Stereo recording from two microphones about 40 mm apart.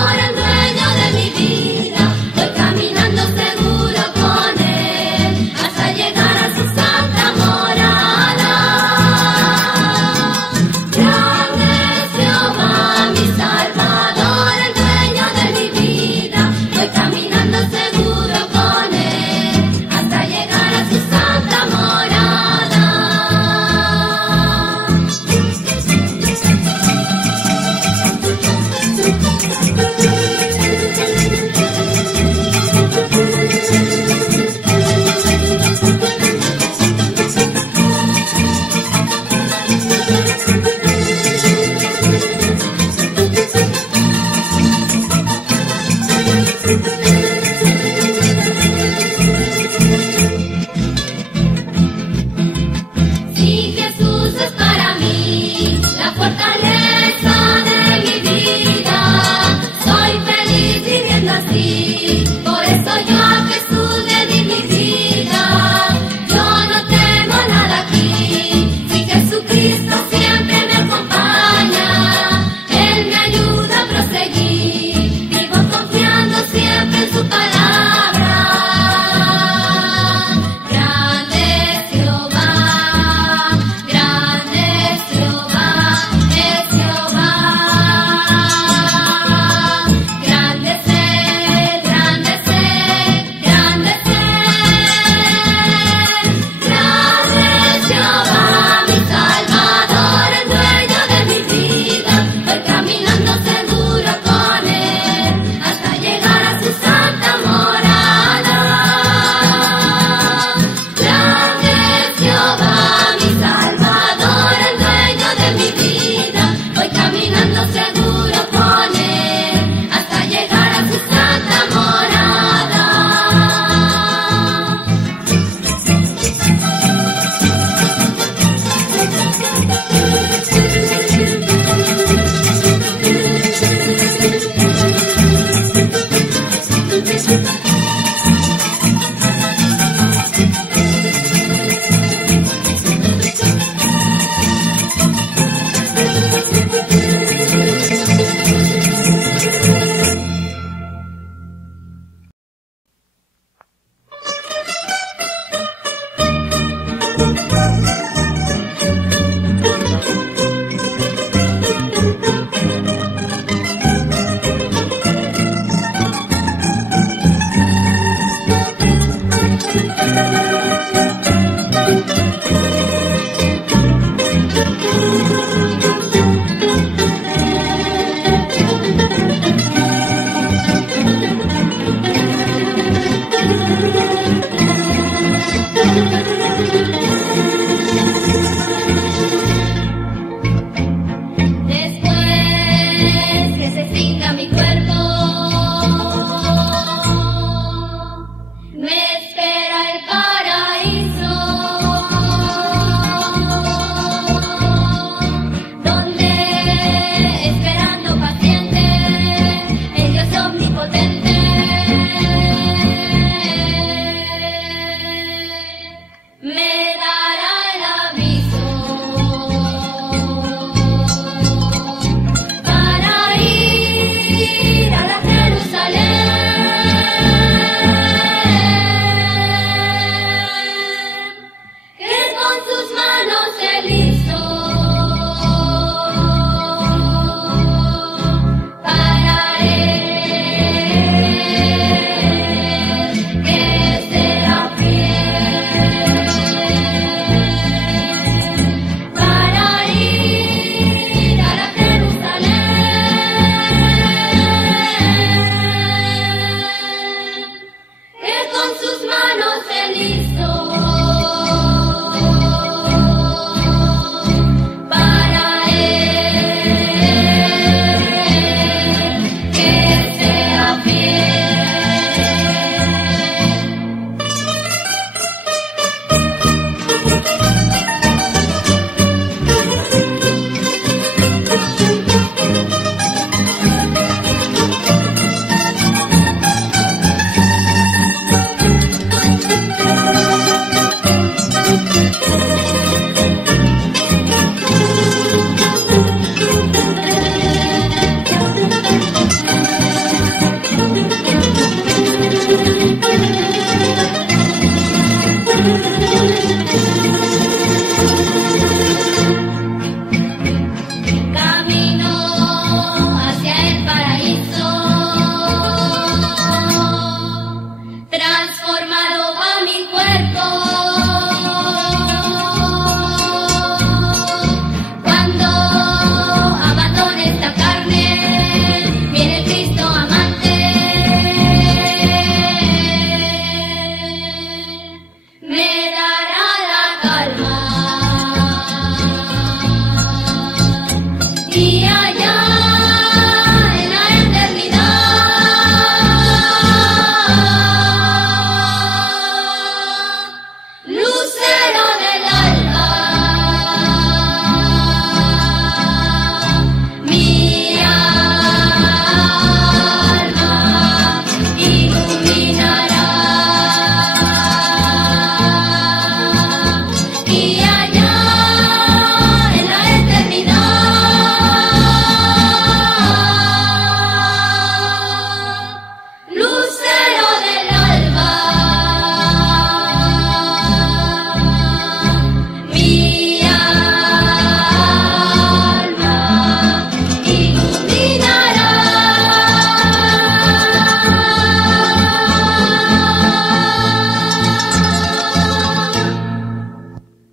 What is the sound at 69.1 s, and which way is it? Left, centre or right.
Music, right.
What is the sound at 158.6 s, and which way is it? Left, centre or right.
Music, right.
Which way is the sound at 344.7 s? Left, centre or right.
Centre.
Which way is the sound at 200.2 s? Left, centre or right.
Right.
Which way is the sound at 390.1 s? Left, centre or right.
Right.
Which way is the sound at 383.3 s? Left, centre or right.
Centre.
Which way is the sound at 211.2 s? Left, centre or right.
Right.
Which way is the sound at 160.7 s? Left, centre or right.
Right.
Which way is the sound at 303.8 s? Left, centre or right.
Right.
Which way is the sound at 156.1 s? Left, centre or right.
Right.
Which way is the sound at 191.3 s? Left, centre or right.
Right.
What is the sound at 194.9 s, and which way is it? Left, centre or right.
Music, right.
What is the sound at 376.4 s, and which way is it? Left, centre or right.
Music, right.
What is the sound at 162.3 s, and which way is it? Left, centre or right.
Music, right.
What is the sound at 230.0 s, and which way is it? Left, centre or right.
Music, right.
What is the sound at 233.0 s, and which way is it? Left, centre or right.
Music, right.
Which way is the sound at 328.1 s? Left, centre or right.
Right.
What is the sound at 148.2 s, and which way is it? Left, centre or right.
Music, right.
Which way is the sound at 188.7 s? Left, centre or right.
Right.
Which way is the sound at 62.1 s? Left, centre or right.
Right.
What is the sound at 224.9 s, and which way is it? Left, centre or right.
Music, right.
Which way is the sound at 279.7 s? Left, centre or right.
Right.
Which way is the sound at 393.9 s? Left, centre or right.
Centre.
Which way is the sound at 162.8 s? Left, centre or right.
Right.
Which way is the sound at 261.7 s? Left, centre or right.
Right.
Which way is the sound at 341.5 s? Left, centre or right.
Right.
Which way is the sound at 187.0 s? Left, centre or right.
Right.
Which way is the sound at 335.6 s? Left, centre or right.
Right.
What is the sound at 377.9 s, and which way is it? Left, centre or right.
Music, centre.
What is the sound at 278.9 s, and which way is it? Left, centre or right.
Music, right.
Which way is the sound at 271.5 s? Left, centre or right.
Right.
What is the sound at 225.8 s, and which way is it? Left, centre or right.
Music, right.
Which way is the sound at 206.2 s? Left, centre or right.
Right.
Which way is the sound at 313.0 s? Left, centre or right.
Right.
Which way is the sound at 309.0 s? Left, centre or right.
Right.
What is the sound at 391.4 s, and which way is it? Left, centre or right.
Music, centre.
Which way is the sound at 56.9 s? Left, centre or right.
Right.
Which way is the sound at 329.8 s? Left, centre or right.
Right.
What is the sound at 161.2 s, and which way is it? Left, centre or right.
Music, right.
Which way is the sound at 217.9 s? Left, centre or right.
Right.